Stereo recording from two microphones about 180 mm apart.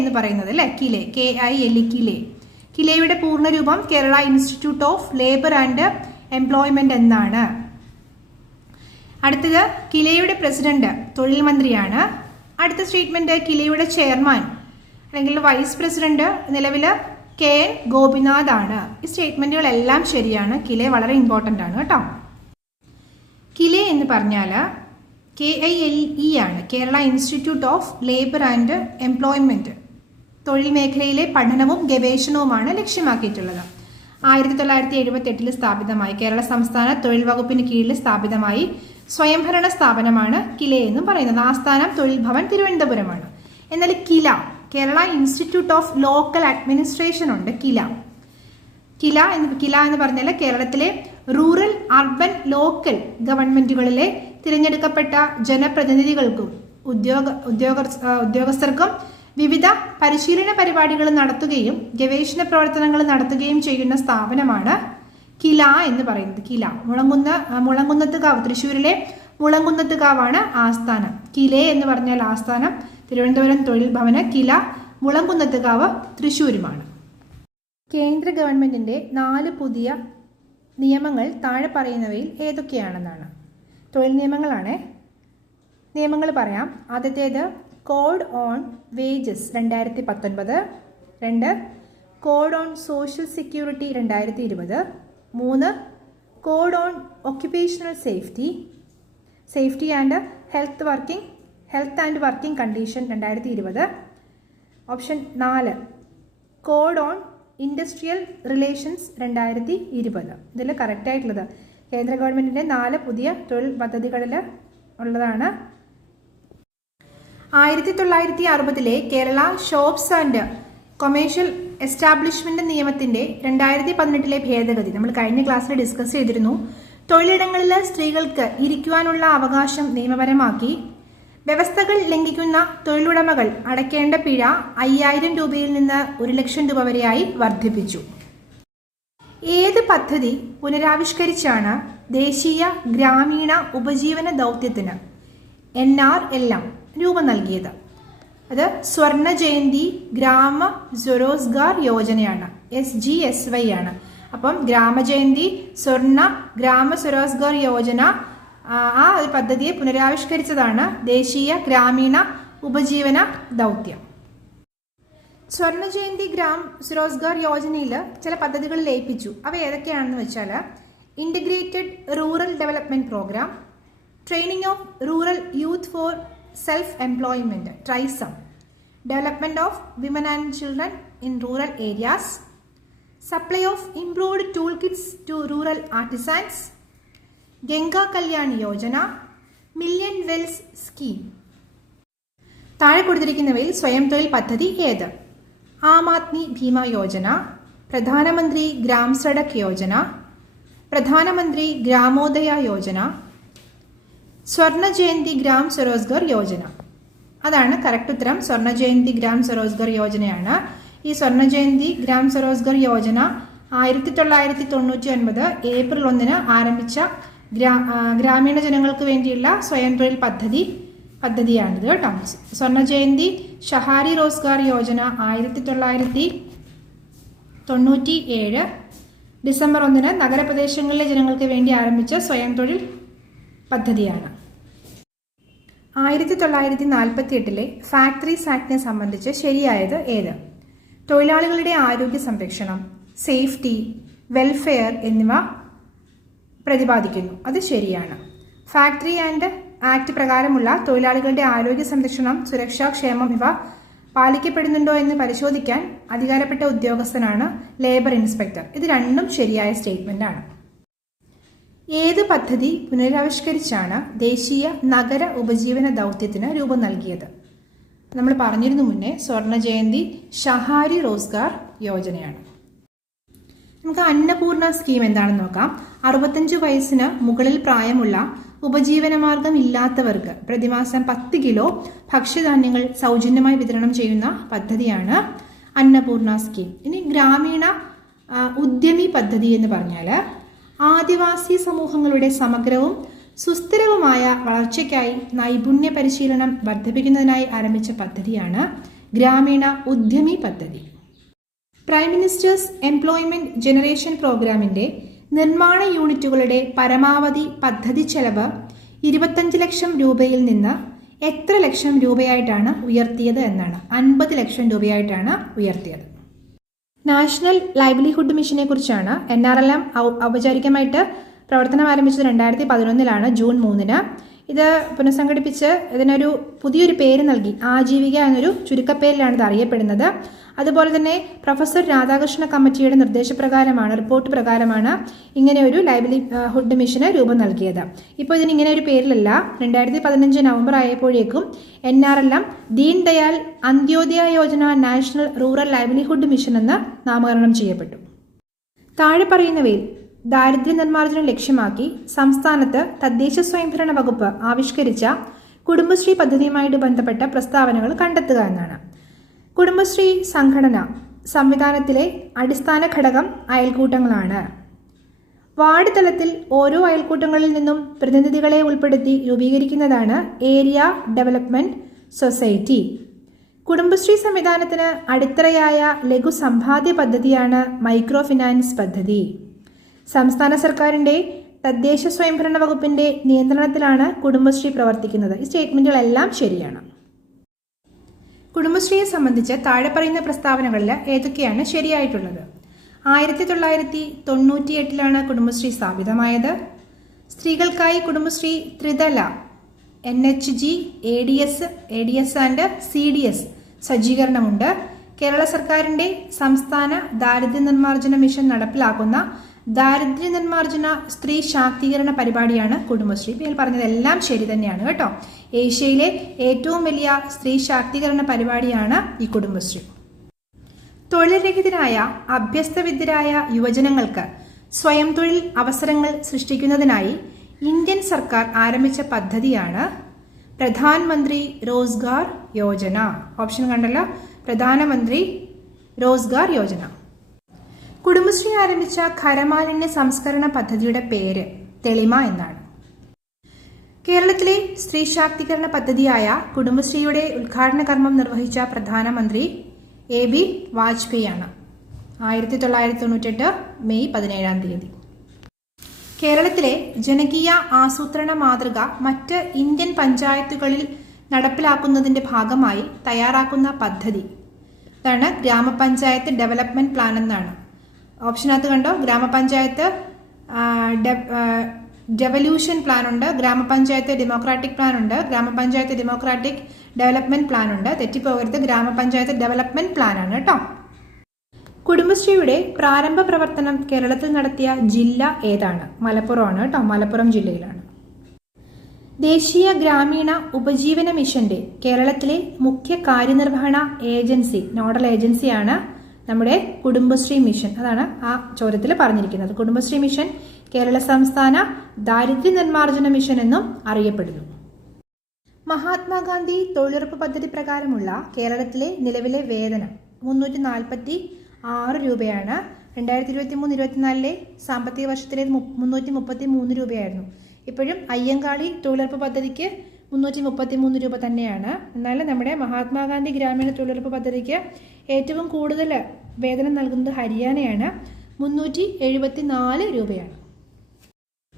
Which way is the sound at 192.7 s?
15° right (ahead or behind).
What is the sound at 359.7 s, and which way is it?
A woman's voice, 20° right (ahead or behind).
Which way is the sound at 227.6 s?
25° right (ahead or behind).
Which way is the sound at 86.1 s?
15° right (ahead or behind).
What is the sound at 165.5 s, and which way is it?
A woman's voice, 20° right (ahead or behind).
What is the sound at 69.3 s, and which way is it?
A woman's voice, 15° right (ahead or behind).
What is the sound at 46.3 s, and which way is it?
A woman's voice, 15° right (ahead or behind).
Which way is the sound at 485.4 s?
15° right (ahead or behind).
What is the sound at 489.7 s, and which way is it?
A woman's voice, 15° right (ahead or behind).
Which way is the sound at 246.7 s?
15° right (ahead or behind).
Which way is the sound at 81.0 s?
20° right (ahead or behind).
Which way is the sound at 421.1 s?
15° right (ahead or behind).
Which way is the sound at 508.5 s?
15° right (ahead or behind).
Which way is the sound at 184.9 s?
15° right (ahead or behind).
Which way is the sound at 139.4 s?
20° right (ahead or behind).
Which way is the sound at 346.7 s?
20° right (ahead or behind).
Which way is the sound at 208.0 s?
15° right (ahead or behind).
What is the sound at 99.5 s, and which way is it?
A woman's voice, 20° right (ahead or behind).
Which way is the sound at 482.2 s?
10° right (ahead or behind).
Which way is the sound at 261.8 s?
20° right (ahead or behind).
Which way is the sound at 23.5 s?
20° right (ahead or behind).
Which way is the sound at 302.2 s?
15° right (ahead or behind).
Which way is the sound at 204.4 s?
20° right (ahead or behind).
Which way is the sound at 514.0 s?
20° right (ahead or behind).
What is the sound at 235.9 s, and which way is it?
A woman's voice, 20° right (ahead or behind).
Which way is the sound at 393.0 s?
20° right (ahead or behind).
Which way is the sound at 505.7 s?
20° right (ahead or behind).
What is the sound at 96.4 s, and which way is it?
A woman's voice, 20° right (ahead or behind).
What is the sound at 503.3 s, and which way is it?
A woman's voice, 15° right (ahead or behind).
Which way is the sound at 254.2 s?
20° right (ahead or behind).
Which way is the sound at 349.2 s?
10° right (ahead or behind).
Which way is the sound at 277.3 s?
15° right (ahead or behind).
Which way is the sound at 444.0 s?
15° right (ahead or behind).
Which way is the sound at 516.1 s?
20° right (ahead or behind).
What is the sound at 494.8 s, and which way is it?
A woman's voice, 15° right (ahead or behind).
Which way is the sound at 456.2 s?
20° right (ahead or behind).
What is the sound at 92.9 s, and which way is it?
A woman's voice, 20° right (ahead or behind).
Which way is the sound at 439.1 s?
15° right (ahead or behind).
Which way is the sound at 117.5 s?
15° right (ahead or behind).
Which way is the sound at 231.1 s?
25° right (ahead or behind).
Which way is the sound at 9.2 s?
20° right (ahead or behind).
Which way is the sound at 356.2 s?
10° right (ahead or behind).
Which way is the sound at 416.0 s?
20° right (ahead or behind).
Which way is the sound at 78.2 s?
20° right (ahead or behind).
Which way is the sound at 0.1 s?
20° right (ahead or behind).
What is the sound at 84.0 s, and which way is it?
A woman's voice, 20° right (ahead or behind).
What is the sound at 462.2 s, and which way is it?
A woman's voice, 20° right (ahead or behind).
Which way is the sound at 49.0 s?
20° right (ahead or behind).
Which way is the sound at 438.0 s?
15° right (ahead or behind).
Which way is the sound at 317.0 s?
20° right (ahead or behind).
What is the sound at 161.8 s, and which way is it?
A woman's voice, 20° right (ahead or behind).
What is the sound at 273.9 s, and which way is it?
A woman's voice, 15° right (ahead or behind).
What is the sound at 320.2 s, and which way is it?
A woman's voice, 15° right (ahead or behind).